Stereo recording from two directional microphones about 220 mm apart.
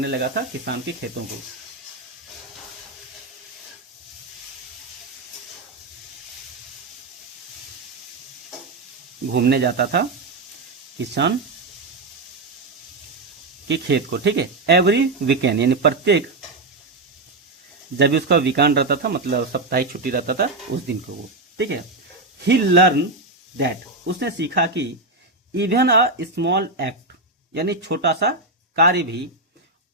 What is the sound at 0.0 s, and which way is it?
Speech, 50° right (ahead or behind).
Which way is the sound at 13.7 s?
50° right (ahead or behind).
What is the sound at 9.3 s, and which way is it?
Speech, 50° right (ahead or behind).